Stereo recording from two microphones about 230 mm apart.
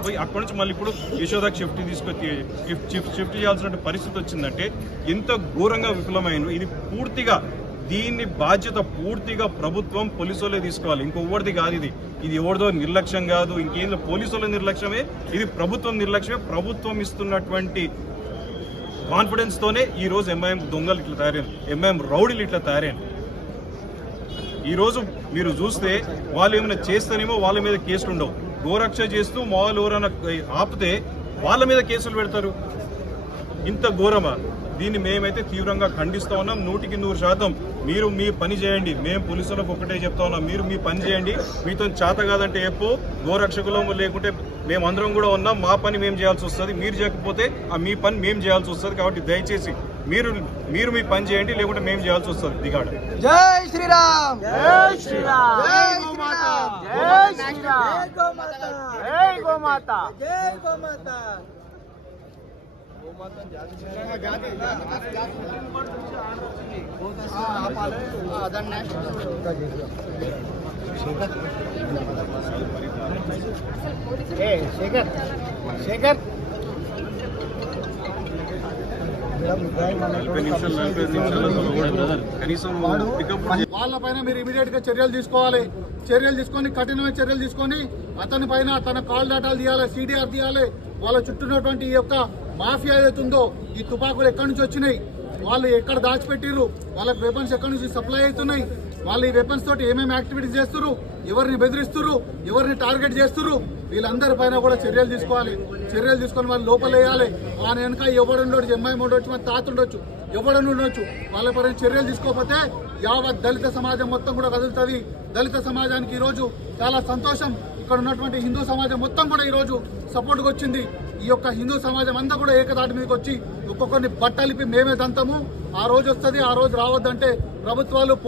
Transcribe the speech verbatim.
అక్కడి నుంచి మళ్ళీ ఇప్పుడు యశోదాకి షిఫ్ట్ తీసుకొచ్చి షిఫ్ట్ షిఫ్ట్ చేయాల్సిన పరిస్థితి వచ్చిందంటే ఎంత ఘోరంగా విఫలమైంది. ఇది పూర్తిగా దీన్ని బాధ్యత పూర్తిగా ప్రభుత్వం పోలీసులే తీసుకోవాలి. ఇంకొకటిది కాదు, ఇది ఇది ఎవరిదో నిర్లక్ష్యం కాదు, ఇంకేందో పోలీసుల నిర్లక్ష్యమే, ఇది ప్రభుత్వం నిర్లక్ష్యమే. ప్రభుత్వం ఇస్తున్నటువంటి కాన్ఫిడెన్స్ తోనే ఈ రోజు ఎంఐఎం దొంగలు ఇట్లా తయారైంది, ఎంఐఎం రౌడీలు ఇట్లా తయారైంది. ఈ రోజు మీరు చూస్తే వాళ్ళు ఏమైనా చేస్తేనేమో వాళ్ళ మీద కేసులు ఉండవు, గోరక్ష చేస్తూ మాలు ఎవరైనా ఆపితే వాళ్ళ మీద కేసులు పెడతారు. ఇంత ఘోరమా? దీన్ని మేమైతే తీవ్రంగా ఖండిస్తా ఉన్నాం. నూటికి నూరు శాతం మీరు మీ పని చేయండి. మేము పోలీసులకు ఒకటే చెప్తా ఉన్నాం, మీరు మీ పని చేయండి. మీతో చేత కాదంటే ఎప్పు గోరక్షకులము లేకుంటే మేమందరం కూడా ఉన్నాం, మా పని మేము చేయాల్సి వస్తుంది. మీరు చేయకపోతే ఆ మీ పని మేము చేయాల్సి వస్తుంది. కాబట్టి దయచేసి మీరు మీరు మీ పని చేయండి, లేకుంటే మేము చేయాల్సి వస్తుంది. దిగాడ. జై శ్రీరామ్, జై శ్రీరామ్, జై గోమాత, జై శ్రీరామ్, జై గోమాత, జై గోమాత, జై గోమాత. శేఖర్ శేఖర్ వాళ్ళ పైన మీరు ఇమీడియట్ గా చర్యలు తీసుకోవాలి. చర్యలు తీసుకొని కఠినమైన చర్యలు తీసుకొని అతని పైన తన కాల్ డేటాలు తీయాలి, సీడీఆర్ తీయాలి. వాళ్ళ చుట్టూన్నటువంటి ఈ యొక్క మాఫియా ఏదైతుందో, ఈ తుపాకులు ఎక్కడి నుంచి వచ్చినాయి, వాళ్ళు ఎక్కడ దాచిపెట్టిరు, వాళ్ళకి వెపన్స్ ఎక్కడి నుంచి సప్లై అవుతున్నాయి, వాళ్ళు ఈ వెపన్స్ తోటి ఏమేమి యాక్టివిటీస్ చేస్తున్నారు, ఎవరిని బెదిరిస్తున్నారు, ఎవరిని టార్గెట్ చేస్తున్నారు, వీళ్ళందరి పైన కూడా చర్యలు తీసుకోవాలి. చర్యలు తీసుకొని వాళ్ళు లోపల వేయాలి. వాళ్ళ వెనక ఎవడు ఉండొచ్చు, ఎంఐఎం ఉండొచ్చు, మన తాత ఉండొచ్చు, ఎవడని ఉండొచ్చు. వాళ్ళ పైన చర్యలు తీసుకోకపోతే యావత్ దళిత సమాజం మొత్తం కూడా కదులుతుంది. దళిత సమాజానికి ఈ రోజు చాలా సంతోషం. ఇక్కడ ఉన్నటువంటి హిందూ సమాజం మొత్తం కూడా ఈ రోజు సపోర్ట్గా వచ్చింది. ఈ యొక్క హిందూ సమాజం అంతా కూడా ఏకదాటి మీదకి వచ్చి ఒక్కొక్కరిని బట్టలిపి మేమే దంతము. ఆ రోజు వస్తుంది, ఆ రోజు రావద్దంటే ప్రభుత్వాలు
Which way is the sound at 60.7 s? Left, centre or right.
Left.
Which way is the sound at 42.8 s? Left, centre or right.
Centre.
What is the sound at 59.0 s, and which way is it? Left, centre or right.
Speech, centre.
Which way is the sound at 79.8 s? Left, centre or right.
Centre.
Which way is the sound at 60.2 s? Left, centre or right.
Left.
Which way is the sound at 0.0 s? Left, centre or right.
Centre.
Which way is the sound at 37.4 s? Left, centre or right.
Centre.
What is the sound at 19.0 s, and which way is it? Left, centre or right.
Speech, centre.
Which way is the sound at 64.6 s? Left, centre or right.
Left.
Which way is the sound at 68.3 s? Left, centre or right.
Centre.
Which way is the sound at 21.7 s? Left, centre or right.
Centre.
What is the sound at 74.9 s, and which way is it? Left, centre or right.
Speech, right.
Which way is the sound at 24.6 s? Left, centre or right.
Centre.